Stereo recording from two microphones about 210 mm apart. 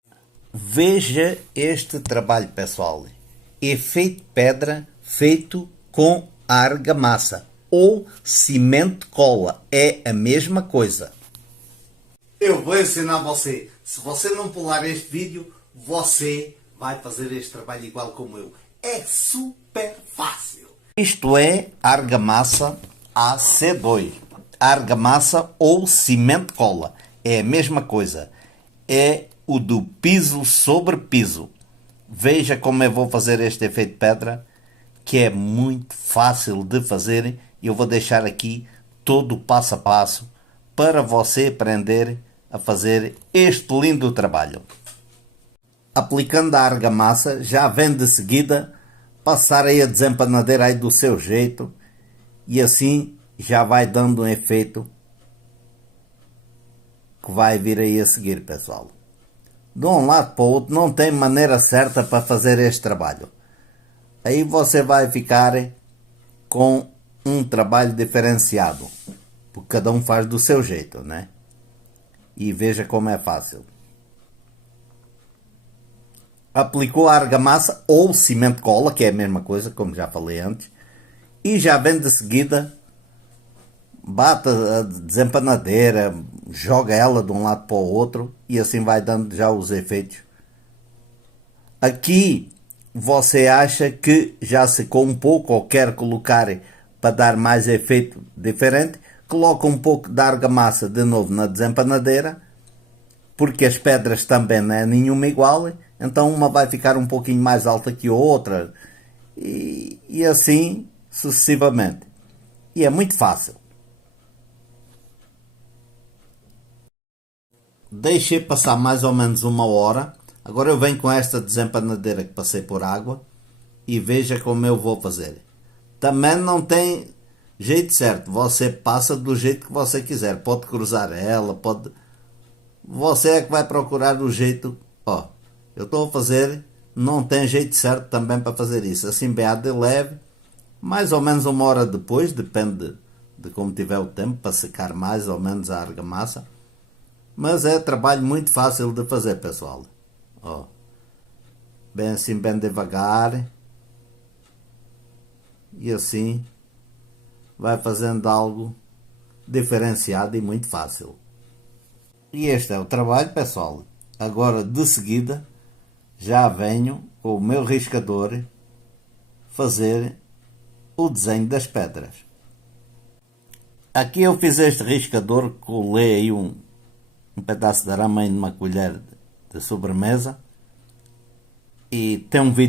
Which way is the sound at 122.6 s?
20° left (ahead or behind).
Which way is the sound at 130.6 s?
Centre (ahead or behind).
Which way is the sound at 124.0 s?
Centre (ahead or behind).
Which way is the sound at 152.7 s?
15° left (ahead or behind).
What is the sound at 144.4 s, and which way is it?
Speech, 15° left (ahead or behind).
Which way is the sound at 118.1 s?
25° left (ahead or behind).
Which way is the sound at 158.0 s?
10° left (ahead or behind).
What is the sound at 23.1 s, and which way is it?
Speech, 10° right (ahead or behind).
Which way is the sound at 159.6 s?
15° left (ahead or behind).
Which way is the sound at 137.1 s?
Centre (ahead or behind).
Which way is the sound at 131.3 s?
15° left (ahead or behind).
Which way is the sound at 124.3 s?
20° left (ahead or behind).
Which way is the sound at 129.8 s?
15° left (ahead or behind).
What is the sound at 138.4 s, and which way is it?
Speech, 15° left (ahead or behind).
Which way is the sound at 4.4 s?
Centre (ahead or behind).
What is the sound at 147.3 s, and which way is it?
Speech, 15° left (ahead or behind).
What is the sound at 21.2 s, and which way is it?
Speech, 90° right.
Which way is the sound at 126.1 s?
20° left (ahead or behind).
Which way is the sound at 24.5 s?
5° right (ahead or behind).